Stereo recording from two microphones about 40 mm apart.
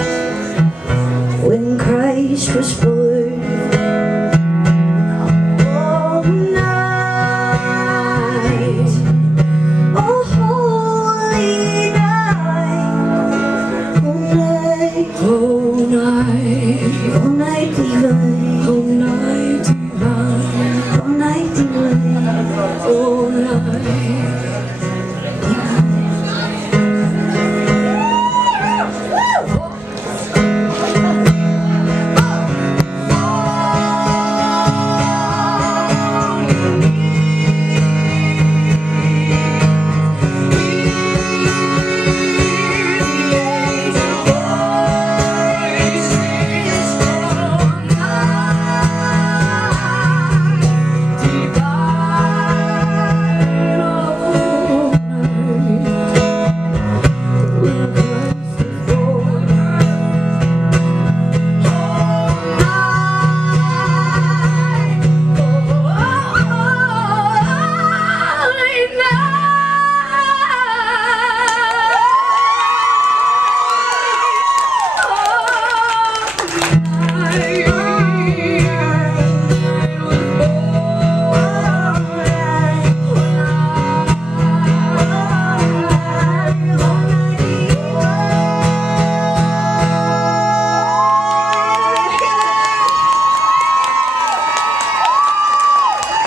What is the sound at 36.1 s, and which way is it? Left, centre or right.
Music, right.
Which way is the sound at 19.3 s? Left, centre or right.
Centre.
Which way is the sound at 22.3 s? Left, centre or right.
Right.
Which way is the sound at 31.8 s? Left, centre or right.
Right.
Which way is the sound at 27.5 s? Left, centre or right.
Right.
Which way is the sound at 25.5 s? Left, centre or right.
Right.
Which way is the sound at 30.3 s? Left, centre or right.
Centre.